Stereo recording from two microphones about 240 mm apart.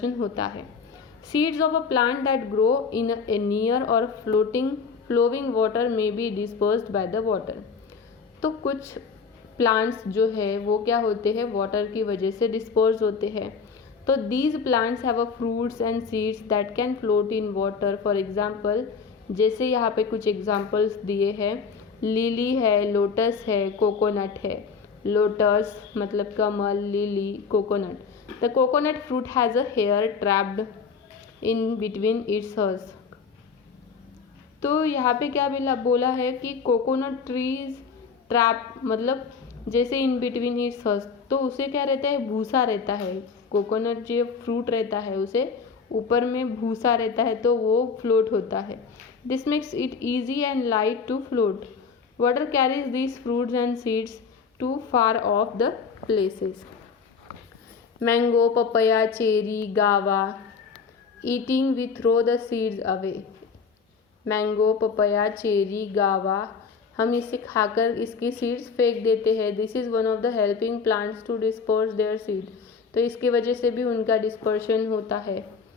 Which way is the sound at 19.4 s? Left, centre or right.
Centre.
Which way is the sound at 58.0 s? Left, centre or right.
Centre.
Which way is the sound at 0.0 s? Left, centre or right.
Centre.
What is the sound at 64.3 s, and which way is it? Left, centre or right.
A woman's voice, centre.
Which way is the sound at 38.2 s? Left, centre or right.
Centre.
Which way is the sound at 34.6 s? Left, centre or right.
Centre.